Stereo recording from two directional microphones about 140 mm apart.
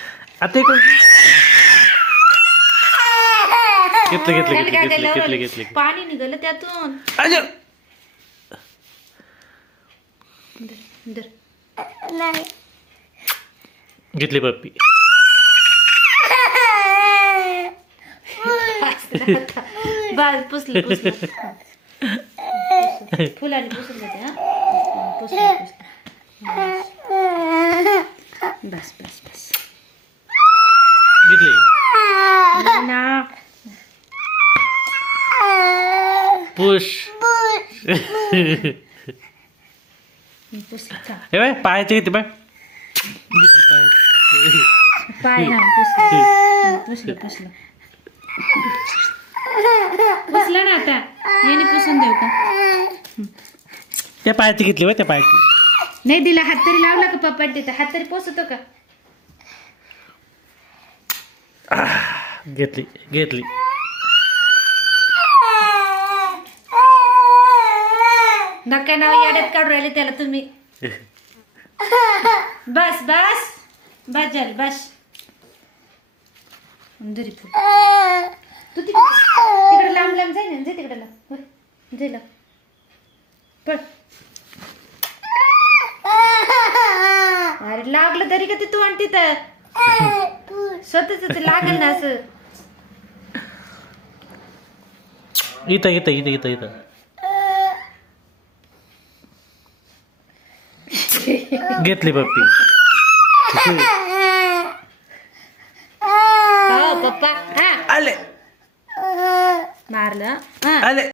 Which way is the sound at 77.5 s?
30° left (ahead or behind).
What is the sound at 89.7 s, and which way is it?
Speech, 15° left (ahead or behind).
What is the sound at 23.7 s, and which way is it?
Speech, centre (ahead or behind).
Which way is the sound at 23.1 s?
Centre (ahead or behind).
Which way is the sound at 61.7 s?
15° left (ahead or behind).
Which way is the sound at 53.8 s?
30° left (ahead or behind).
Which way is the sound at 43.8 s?
90° left.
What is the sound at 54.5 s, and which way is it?
A man's voice, 60° left (ahead or behind).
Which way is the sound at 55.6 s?
85° left.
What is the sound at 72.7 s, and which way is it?
A woman's voice, 55° left (ahead or behind).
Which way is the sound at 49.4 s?
65° left (ahead or behind).